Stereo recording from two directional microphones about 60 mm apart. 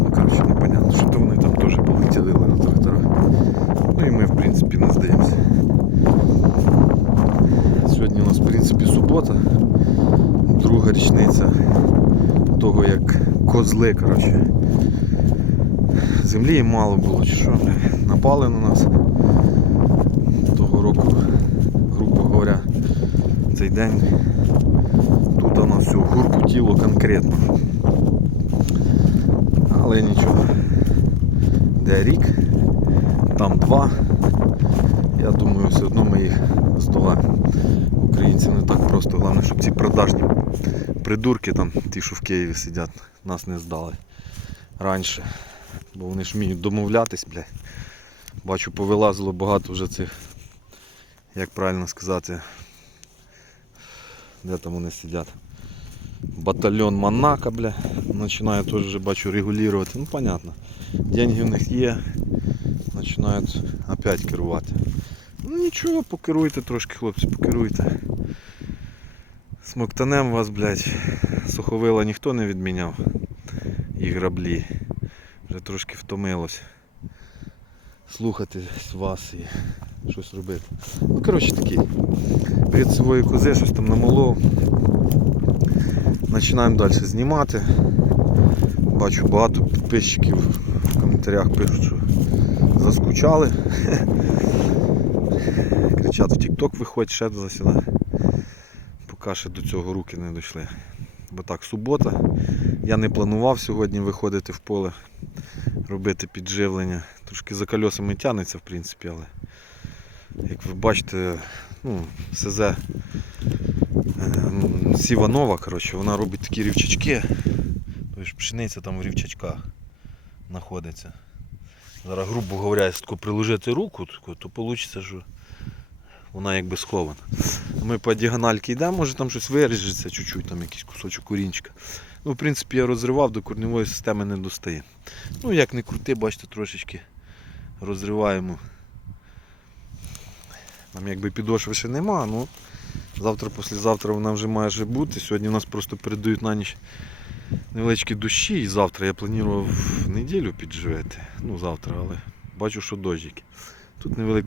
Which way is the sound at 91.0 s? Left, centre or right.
Right.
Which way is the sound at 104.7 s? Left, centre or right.
Right.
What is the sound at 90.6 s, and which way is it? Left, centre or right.
Clip-clop, right.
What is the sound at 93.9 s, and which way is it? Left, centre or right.
Speech, right.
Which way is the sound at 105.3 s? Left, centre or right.
Right.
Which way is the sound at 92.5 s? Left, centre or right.
Right.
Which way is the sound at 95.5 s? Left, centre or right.
Right.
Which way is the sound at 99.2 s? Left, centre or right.
Right.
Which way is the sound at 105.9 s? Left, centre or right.
Right.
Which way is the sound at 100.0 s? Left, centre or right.
Right.